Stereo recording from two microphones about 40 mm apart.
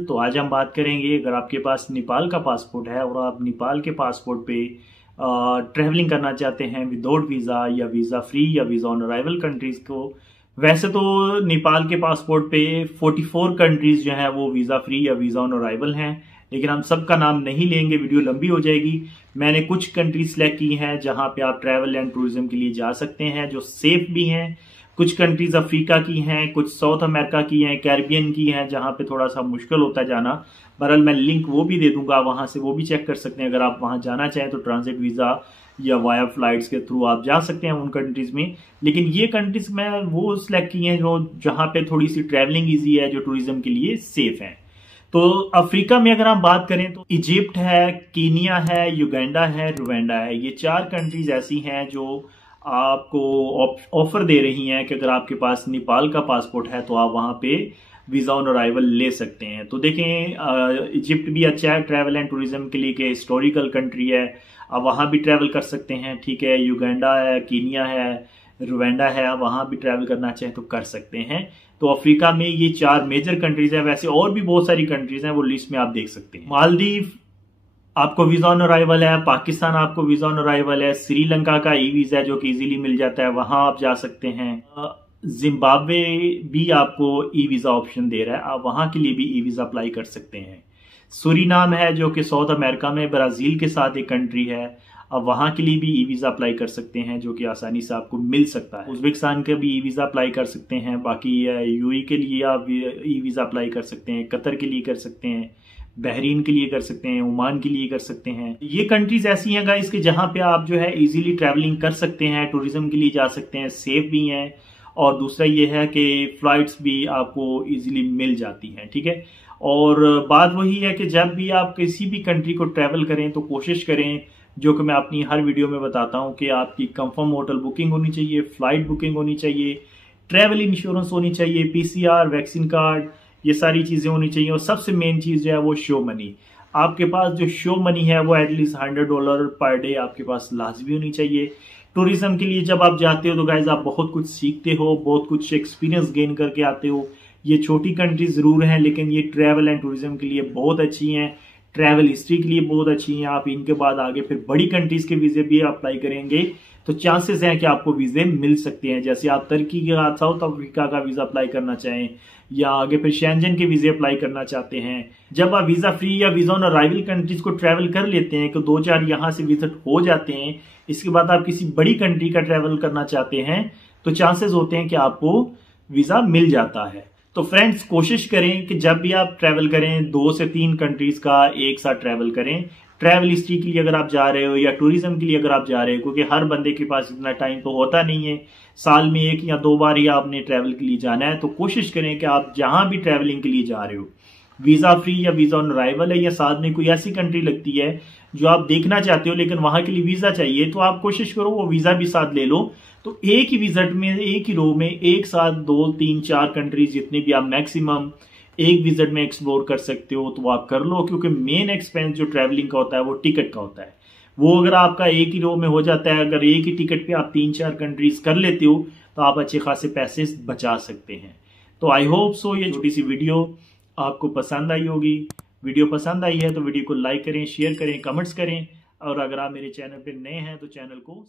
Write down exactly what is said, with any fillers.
तो आज हम बात करेंगे, अगर आपके पास नेपाल का पासपोर्ट है और आप नेपाल के पासपोर्ट पे ट्रैवलिंग करना चाहते हैं विदाउट वीज़ा या वीज़ा फ्री या वीज़ा ऑन अराइवल कंट्रीज़ को। वैसे तो नेपाल के पासपोर्ट पे चौवालीस कंट्रीज़ जो हैं वो वीज़ा फ्री या वीज़ा ऑन अराइवल हैं, लेकिन हम सबका नाम नहीं लेंगे, वीडियो लंबी हो जाएगी। मैंने कुछ कंट्रीज सेलेक्ट की हैं जहां पे आप ट्रैवल एंड टूरिज्म के लिए जा सकते हैं, जो सेफ भी हैं। कुछ कंट्रीज अफ्रीका की हैं, कुछ साउथ अमेरिका की हैं, कैरिबियन की हैं, जहां पे थोड़ा सा मुश्किल होता है जाना। बहरहाल मैं लिंक वो भी दे दूंगा, वहां से वो भी चेक कर सकते हैं। अगर आप वहां जाना चाहें तो ट्रांजिट वीज़ा या वाया फ्लाइट्स के थ्रू आप जा सकते हैं उन कंट्रीज में। लेकिन ये कंट्रीज मैं वो सिलेक्ट की हैं जो जहाँ पे थोड़ी सी ट्रैवलिंग ईजी है, जो टूरिज्म के लिए सेफ है। तो अफ्रीका में अगर हम बात करें तो इजिप्ट है, कीनिया है, युगांडा है, रुवांडा है। ये चार कंट्रीज ऐसी हैं जो आपको ऑफर दे रही हैं कि अगर आपके पास नेपाल का पासपोर्ट है तो आप वहां पे वीज़ा ऑन अराइवल ले सकते हैं। तो देखें, इजिप्ट भी अच्छा है ट्रैवल एंड टूरिज्म के लिए, कि हिस्टोरिकल कंट्री है, आप वहां भी ट्रैवल कर सकते हैं, ठीक है। युगांडा है, कीनिया है, रुवांडा है, आप वहां भी ट्रैवल करना चाहें तो कर सकते हैं। तो अफ्रीका में ये चार मेजर कंट्रीज हैं। वैसे और भी बहुत सारी कंट्रीज हैं, वो लिस्ट में आप देख सकते हैं। मालदीव आपको वीज़ा ऑन अराइवल है, पाकिस्तान आपको वीज़ा ऑन अराइवल है, श्रीलंका का ई वीज़ा है जो कि इजीली मिल जाता है, वहां आप जा सकते हैं। जिम्बाब्वे भी आपको ई वीज़ा ऑप्शन दे रहा है, आप वहां के लिए भी ई वीज़ा अप्लाई कर सकते हैं। सूरीनाम है जो कि साउथ अमेरिका में ब्राज़ील के साथ एक कंट्री है, अब वहां के लिए भी ई वीज़ा अप्लाई कर सकते हैं, जो कि आसानी से आपको मिल सकता है। उज़्बेकिस्तान का भी ई वीज़ा अप्लाई कर सकते हैं। बाकी यूएई के लिए आप ई वीज़ा अप्लाई कर सकते हैं, कतर के लिए कर सकते हैं, बहरीन के लिए कर सकते हैं, ओमान के लिए कर सकते हैं। ये कंट्रीज ऐसी हैं गाइस कि जहां पे आप जो है इजीली ट्रैवलिंग कर सकते हैं, टूरिज्म के लिए जा सकते हैं, सेफ भी हैं, और दूसरा ये है कि फ्लाइट्स भी आपको इजीली मिल जाती हैं, ठीक है। और बात वही है कि जब भी आप किसी भी कंट्री को ट्रैवल करें तो कोशिश करें, जो कि मैं अपनी हर वीडियो में बताता हूं, कि आपकी कंफर्म होटल बुकिंग होनी चाहिए, फ्लाइट बुकिंग होनी चाहिए, ट्रैवल इंश्योरेंस होनी चाहिए, पीसीआर, वैक्सीन कार्ड, ये सारी चीजें होनी चाहिए। और सबसे मेन चीज जो है वो शो मनी। आपके पास जो शो मनी है वो at least hundred dollar per day आपके पास लाजमी होनी चाहिए। टूरिज्म के लिए जब आप जाते हो तो गाइज आप बहुत कुछ सीखते हो, बहुत कुछ एक्सपीरियंस गेन करके आते हो। ये छोटी कंट्रीज जरूर हैं, लेकिन ये ट्रैवल एंड टूरिज्म के लिए बहुत अच्छी हैं, ट्रैवल हिस्ट्री के लिए बहुत अच्छी हैं। आप इनके बाद आगे फिर बड़ी कंट्रीज के वीजे भी अप्लाई करेंगे तो चांसेस हैं कि आपको वीजे मिल सकते हैं। जैसे आप तुर्की का, साउथ अफ्रीका का वीजा अप्लाई करना चाहें, या आगे फिर शेंजन के वीजे अप्लाई करना चाहते हैं। जब आप वीजा फ्री या वीजा ऑन अराइवल कंट्रीज को ट्रैवल कर लेते हैं, तो दो चार यहाँ से विजिट हो जाते हैं, इसके बाद आप किसी बड़ी कंट्री का ट्रैवल करना चाहते हैं तो चांसेस होते हैं कि आपको वीजा मिल जाता है। तो फ्रेंड्स, कोशिश करें कि जब भी आप ट्रैवल करें दो से तीन कंट्रीज का एक साथ ट्रैवल करें। ट्रैवल हिस्ट्री के लिए अगर आप जा रहे हो या टूरिज्म के लिए अगर आप जा रहे हो, क्योंकि हर बंदे के पास इतना टाइम तो होता नहीं है, साल में एक या दो बार ही आपने ट्रैवल के लिए जाना है। तो कोशिश करें कि आप जहां भी ट्रैवलिंग के लिए जा रहे हो, वीजा फ्री या वीजा ऑन अराइवल है, या साथ में कोई ऐसी कंट्री लगती है जो आप देखना चाहते हो लेकिन वहां के लिए वीजा चाहिए, तो आप कोशिश करो वो वीजा भी साथ ले लो। तो एक ही विजिट में, एक ही रो में एक साथ दो तीन चार कंट्रीज जितने भी आप मैक्सिमम एक विजिट में एक्सप्लोर कर सकते हो तो आप कर लो। क्योंकि मेन एक्सपेंस जो ट्रैवलिंग का होता है वो टिकट का होता है, वो अगर आपका एक ही रो में हो जाता है, अगर एक ही टिकट पे आप तीन चार कंट्रीज कर लेते हो तो आप अच्छे खासे पैसे बचा सकते हैं। तो आई होप सो ये छोटी सी वीडियो आपको पसंद आई होगी। वीडियो पसंद आई है तो वीडियो को लाइक करें, शेयर करें, कमेंट्स करें, और अगर आप मेरे चैनल पे नए हैं तो चैनल को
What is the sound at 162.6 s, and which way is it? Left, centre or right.
A man's voice, left.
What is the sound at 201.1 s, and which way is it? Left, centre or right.
Speech, left.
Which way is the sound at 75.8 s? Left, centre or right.
Left.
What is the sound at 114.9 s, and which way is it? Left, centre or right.
Speech, left.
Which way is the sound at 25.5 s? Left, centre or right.
Left.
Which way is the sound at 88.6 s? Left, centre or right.
Left.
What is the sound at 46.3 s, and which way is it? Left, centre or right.
Speech, left.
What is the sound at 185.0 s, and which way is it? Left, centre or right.
Speech, left.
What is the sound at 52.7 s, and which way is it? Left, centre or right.
Speech, left.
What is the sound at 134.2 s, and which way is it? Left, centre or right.
Speech, left.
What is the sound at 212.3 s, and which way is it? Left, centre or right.
Speech, left.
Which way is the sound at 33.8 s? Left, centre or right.
Left.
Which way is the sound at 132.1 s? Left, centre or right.
Left.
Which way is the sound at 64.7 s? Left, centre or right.
Left.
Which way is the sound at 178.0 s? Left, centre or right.
Left.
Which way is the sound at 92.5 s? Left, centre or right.
Left.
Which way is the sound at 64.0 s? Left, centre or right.
Centre.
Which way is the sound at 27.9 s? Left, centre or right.
Left.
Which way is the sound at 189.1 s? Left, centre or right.
Left.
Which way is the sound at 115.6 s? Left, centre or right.
Left.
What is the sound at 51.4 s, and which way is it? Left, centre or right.
Speech, left.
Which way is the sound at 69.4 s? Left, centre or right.
Left.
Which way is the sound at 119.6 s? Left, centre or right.
Left.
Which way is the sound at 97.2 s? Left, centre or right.
Left.